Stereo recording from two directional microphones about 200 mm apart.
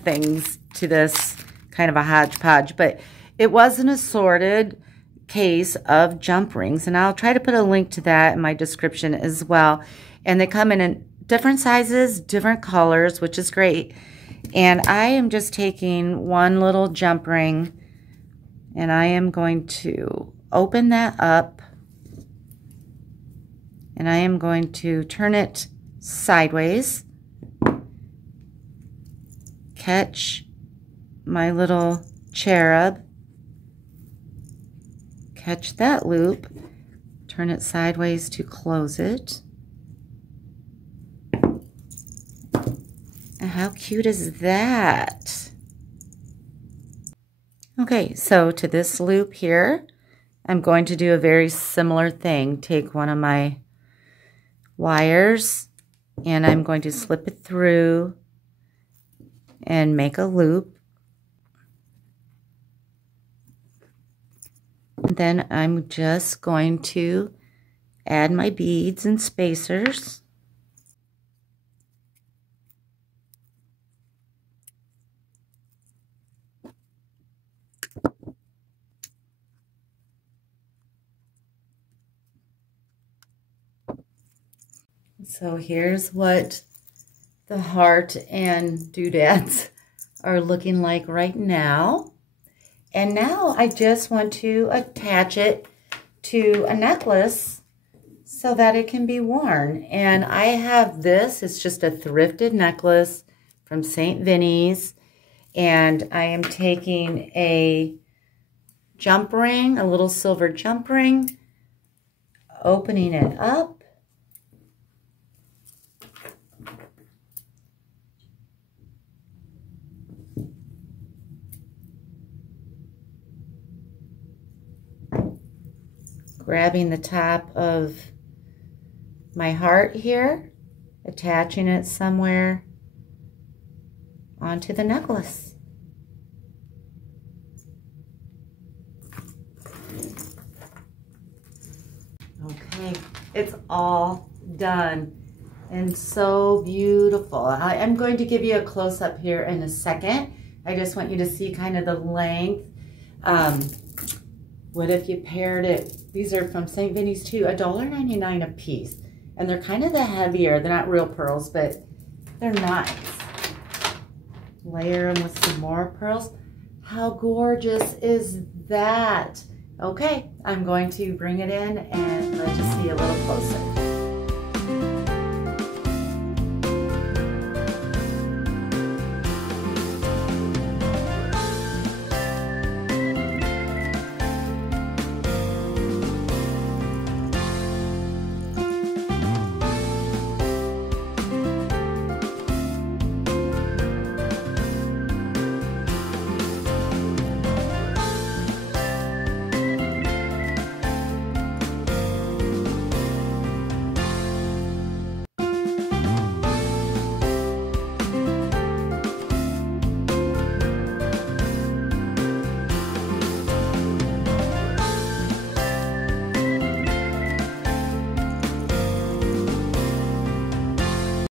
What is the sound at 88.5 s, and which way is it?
Speech, 45° left (ahead or behind).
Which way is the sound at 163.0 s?
5° right (ahead or behind).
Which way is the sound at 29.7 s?
Centre (ahead or behind).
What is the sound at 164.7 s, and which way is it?
A woman's voice, 10° left (ahead or behind).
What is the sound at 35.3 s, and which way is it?
Speech, 5° left (ahead or behind).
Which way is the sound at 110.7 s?
45° left (ahead or behind).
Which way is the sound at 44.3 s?
Centre (ahead or behind).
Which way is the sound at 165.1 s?
5° right (ahead or behind).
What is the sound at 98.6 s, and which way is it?
Speech, 40° left (ahead or behind).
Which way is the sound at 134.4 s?
45° left (ahead or behind).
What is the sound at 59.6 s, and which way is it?
Speech, centre (ahead or behind).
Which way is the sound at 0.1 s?
5° right (ahead or behind).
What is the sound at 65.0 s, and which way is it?
Speech, 5° left (ahead or behind).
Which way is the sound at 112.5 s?
40° left (ahead or behind).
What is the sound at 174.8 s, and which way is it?
Music, centre (ahead or behind).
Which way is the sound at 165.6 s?
20° left (ahead or behind).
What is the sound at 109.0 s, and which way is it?
Speech, 45° left (ahead or behind).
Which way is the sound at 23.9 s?
Centre (ahead or behind).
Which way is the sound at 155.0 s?
20° left (ahead or behind).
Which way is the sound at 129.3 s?
45° left (ahead or behind).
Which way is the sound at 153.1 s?
25° left (ahead or behind).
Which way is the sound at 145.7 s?
15° left (ahead or behind).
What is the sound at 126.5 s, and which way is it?
Speech, 45° left (ahead or behind).